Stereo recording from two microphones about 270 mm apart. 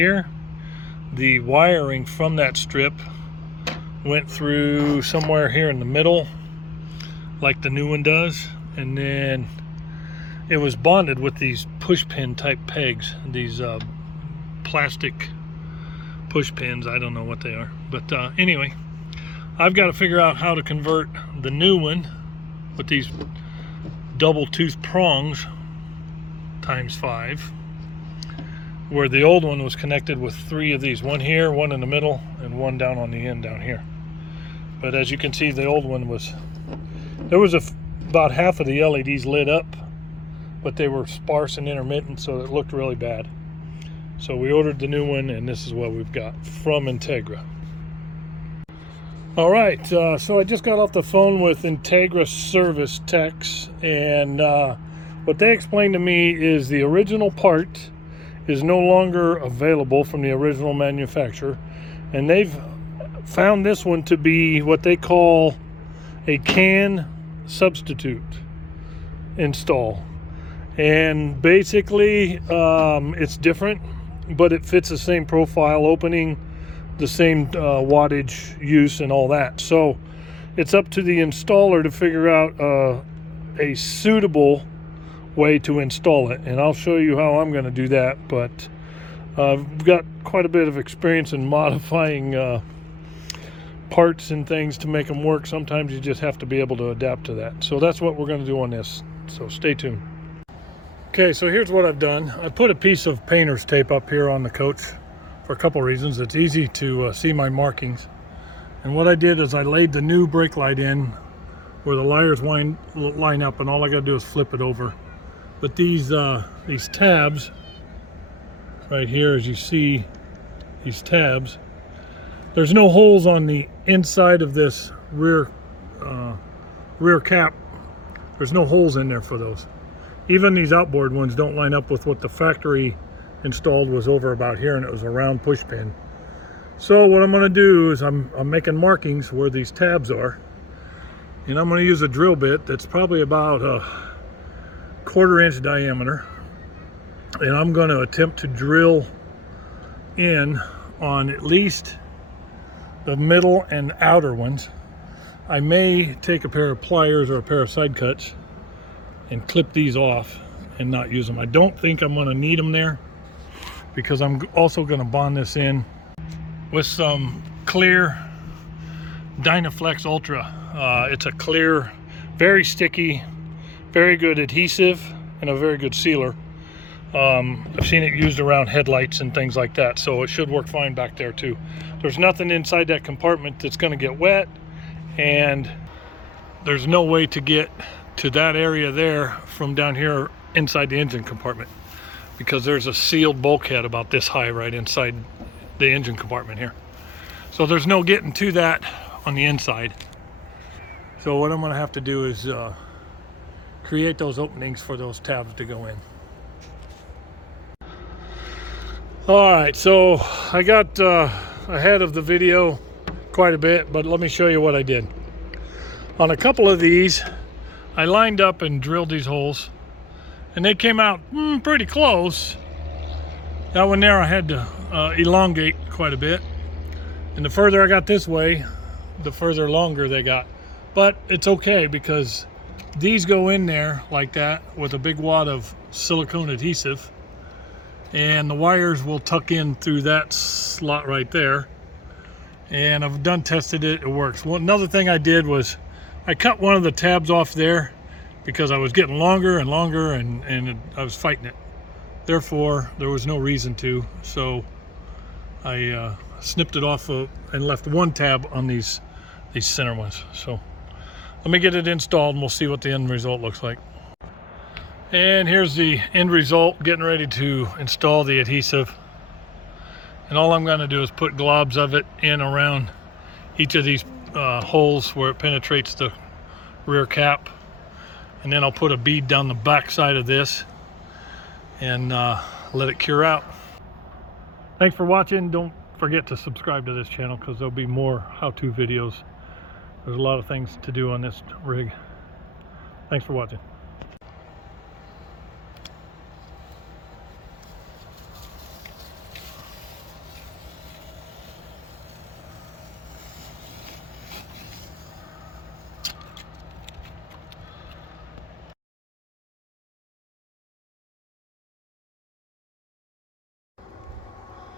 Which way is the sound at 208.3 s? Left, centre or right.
Centre.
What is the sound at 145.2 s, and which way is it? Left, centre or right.
Speech, centre.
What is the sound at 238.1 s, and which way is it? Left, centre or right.
Speech, centre.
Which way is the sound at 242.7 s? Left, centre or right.
Centre.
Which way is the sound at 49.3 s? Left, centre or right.
Centre.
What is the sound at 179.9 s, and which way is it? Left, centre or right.
Speech, centre.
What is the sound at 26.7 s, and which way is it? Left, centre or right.
Speech, centre.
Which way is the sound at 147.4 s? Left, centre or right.
Centre.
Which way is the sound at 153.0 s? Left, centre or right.
Centre.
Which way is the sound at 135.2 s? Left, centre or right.
Centre.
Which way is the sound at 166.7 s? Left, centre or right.
Centre.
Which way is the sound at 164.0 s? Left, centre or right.
Centre.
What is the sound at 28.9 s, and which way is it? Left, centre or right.
Speech, centre.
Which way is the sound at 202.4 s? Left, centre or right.
Centre.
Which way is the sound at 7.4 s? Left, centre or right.
Centre.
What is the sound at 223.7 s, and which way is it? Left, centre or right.
Speech, centre.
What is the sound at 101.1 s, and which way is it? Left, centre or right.
Speech, centre.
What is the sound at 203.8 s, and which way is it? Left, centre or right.
Speech, centre.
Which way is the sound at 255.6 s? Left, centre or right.
Centre.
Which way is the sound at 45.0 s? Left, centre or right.
Centre.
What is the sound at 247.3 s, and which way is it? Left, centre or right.
Speech, centre.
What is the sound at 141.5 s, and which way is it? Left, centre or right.
Speech, centre.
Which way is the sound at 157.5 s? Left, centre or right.
Centre.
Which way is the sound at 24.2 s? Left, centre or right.
Centre.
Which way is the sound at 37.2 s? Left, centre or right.
Centre.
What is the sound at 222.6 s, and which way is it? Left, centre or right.
Vehicle, right.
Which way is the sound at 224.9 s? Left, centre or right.
Centre.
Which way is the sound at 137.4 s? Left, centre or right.
Centre.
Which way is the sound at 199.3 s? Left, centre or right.
Left.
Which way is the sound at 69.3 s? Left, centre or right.
Centre.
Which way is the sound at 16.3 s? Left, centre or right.
Centre.